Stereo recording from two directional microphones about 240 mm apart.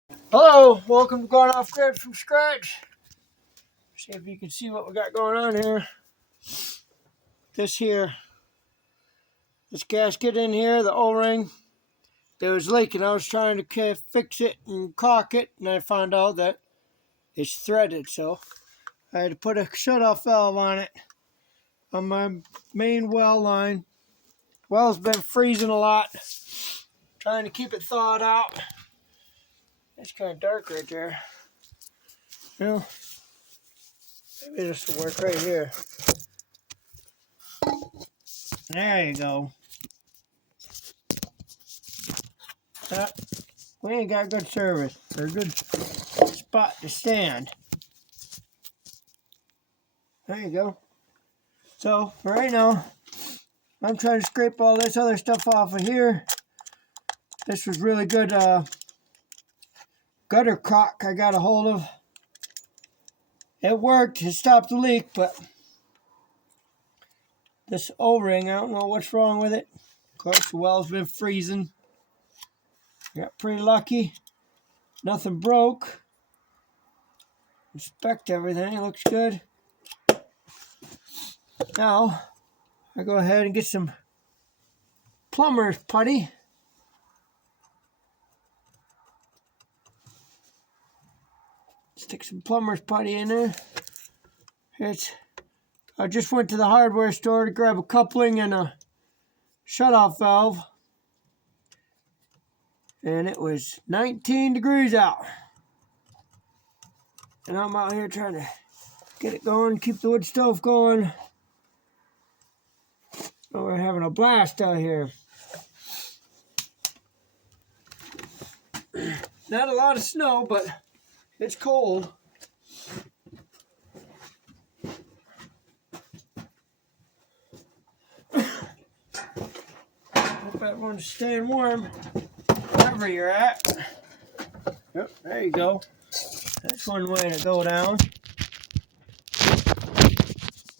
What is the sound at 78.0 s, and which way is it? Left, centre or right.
Speech, left.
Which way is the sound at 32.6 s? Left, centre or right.
Left.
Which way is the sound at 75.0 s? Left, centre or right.
Left.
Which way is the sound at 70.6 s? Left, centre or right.
Left.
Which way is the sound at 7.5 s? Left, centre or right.
Left.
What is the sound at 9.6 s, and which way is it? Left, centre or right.
Speech, centre.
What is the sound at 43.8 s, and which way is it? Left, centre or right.
Speech, left.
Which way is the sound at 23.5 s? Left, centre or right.
Left.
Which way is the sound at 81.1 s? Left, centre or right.
Left.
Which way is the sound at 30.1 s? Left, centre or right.
Centre.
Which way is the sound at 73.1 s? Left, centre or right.
Left.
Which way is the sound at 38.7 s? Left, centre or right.
Left.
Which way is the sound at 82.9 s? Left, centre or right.
Left.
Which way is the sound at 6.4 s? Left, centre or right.
Left.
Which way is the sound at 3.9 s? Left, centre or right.
Left.